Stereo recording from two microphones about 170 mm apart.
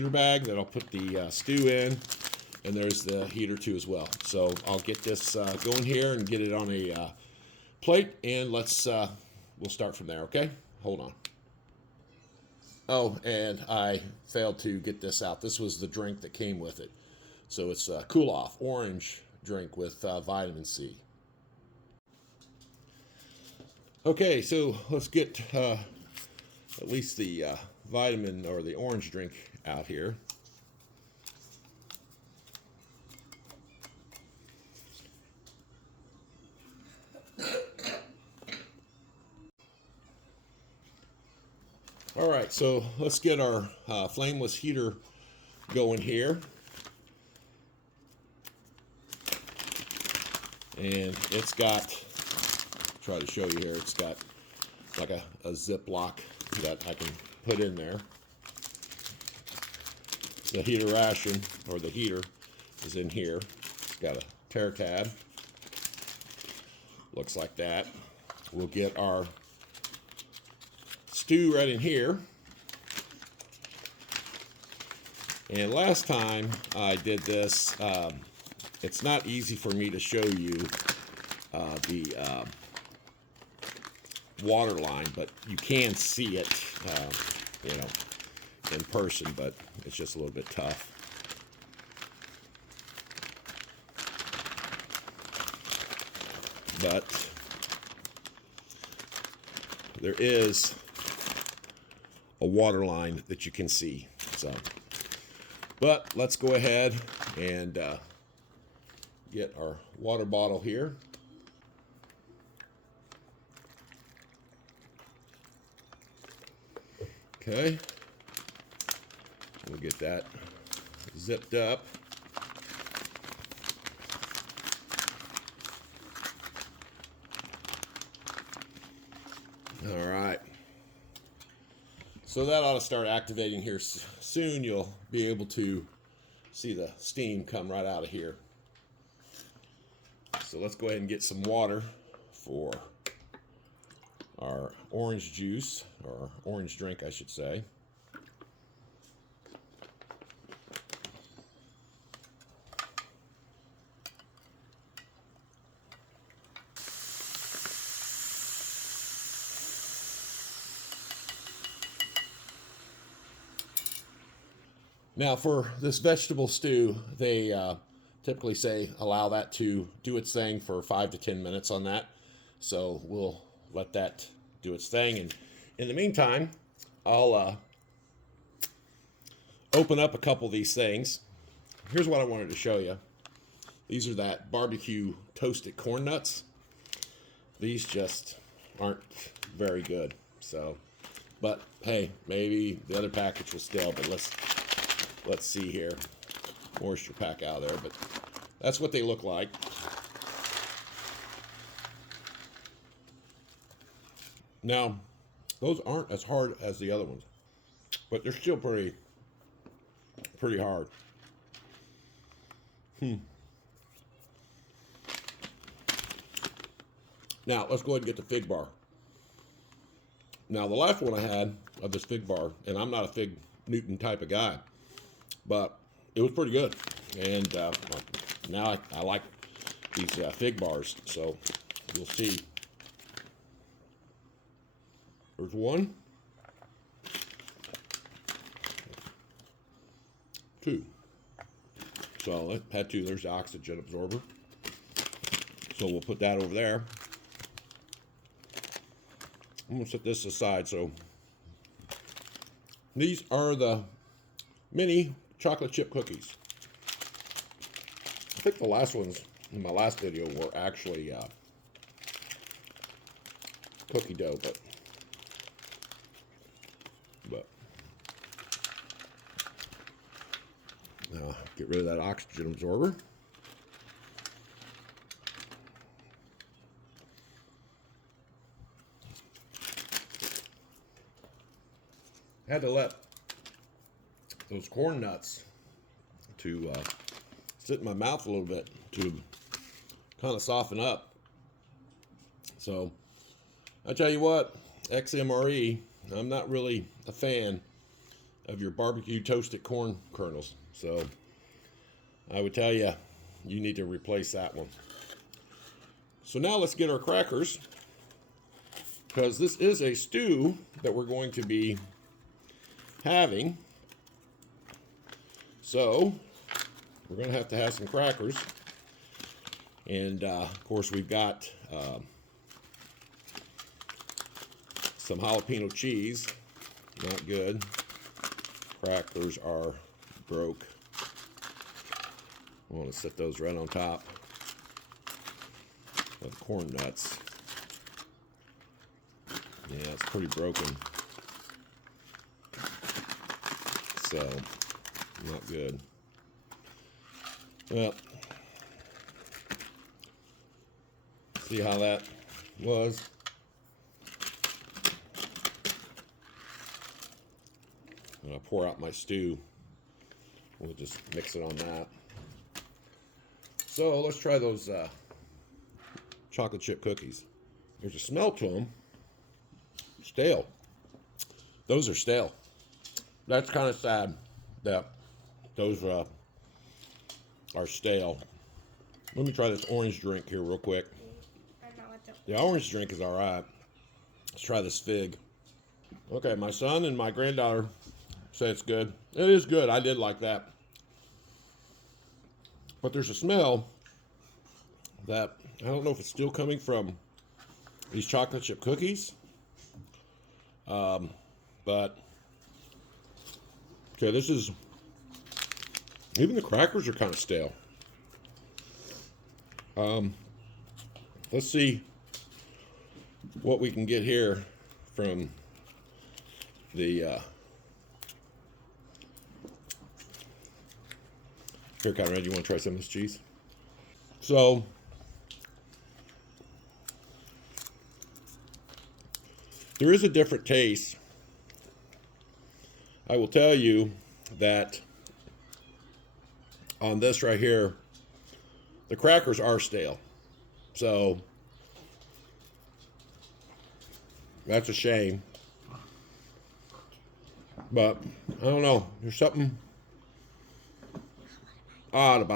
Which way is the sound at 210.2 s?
45° left (ahead or behind).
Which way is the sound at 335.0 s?
5° left (ahead or behind).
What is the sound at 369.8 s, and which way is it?
Scissors, 40° left (ahead or behind).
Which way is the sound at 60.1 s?
30° left (ahead or behind).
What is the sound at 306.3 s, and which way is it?
Speech, 45° left (ahead or behind).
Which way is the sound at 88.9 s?
45° left (ahead or behind).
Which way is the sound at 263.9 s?
60° left (ahead or behind).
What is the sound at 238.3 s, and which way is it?
Crumpling, 35° left (ahead or behind).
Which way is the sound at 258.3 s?
50° left (ahead or behind).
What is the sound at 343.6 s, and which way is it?
Crumpling, 20° left (ahead or behind).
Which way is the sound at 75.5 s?
45° left (ahead or behind).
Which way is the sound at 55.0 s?
40° left (ahead or behind).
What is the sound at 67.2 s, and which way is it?
Speech, 50° left (ahead or behind).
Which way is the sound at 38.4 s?
10° left (ahead or behind).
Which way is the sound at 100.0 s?
50° left (ahead or behind).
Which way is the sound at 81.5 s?
50° left (ahead or behind).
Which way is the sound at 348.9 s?
70° left (ahead or behind).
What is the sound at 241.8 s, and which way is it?
Speech, 40° left (ahead or behind).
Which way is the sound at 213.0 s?
45° left (ahead or behind).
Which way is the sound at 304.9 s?
40° left (ahead or behind).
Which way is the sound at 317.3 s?
50° left (ahead or behind).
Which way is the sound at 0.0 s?
45° left (ahead or behind).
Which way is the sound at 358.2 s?
45° left (ahead or behind).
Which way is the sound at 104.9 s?
45° left (ahead or behind).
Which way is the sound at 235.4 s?
40° left (ahead or behind).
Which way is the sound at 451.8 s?
50° left (ahead or behind).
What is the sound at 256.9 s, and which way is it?
Typewriter, 40° left (ahead or behind).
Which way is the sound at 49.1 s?
40° left (ahead or behind).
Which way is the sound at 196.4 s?
35° left (ahead or behind).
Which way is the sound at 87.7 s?
40° left (ahead or behind).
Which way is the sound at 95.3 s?
35° left (ahead or behind).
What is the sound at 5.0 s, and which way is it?
Speech, 45° left (ahead or behind).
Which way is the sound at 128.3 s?
15° left (ahead or behind).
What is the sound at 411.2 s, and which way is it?
Speech, 50° left (ahead or behind).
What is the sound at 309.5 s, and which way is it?
Speech, 50° left (ahead or behind).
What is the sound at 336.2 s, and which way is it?
Speech, 45° left (ahead or behind).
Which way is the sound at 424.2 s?
40° left (ahead or behind).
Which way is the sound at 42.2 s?
65° left (ahead or behind).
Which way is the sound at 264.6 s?
45° left (ahead or behind).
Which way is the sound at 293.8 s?
35° left (ahead or behind).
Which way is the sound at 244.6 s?
55° left (ahead or behind).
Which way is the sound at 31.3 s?
10° left (ahead or behind).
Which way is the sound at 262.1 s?
50° left (ahead or behind).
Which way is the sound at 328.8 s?
50° left (ahead or behind).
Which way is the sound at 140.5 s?
65° left (ahead or behind).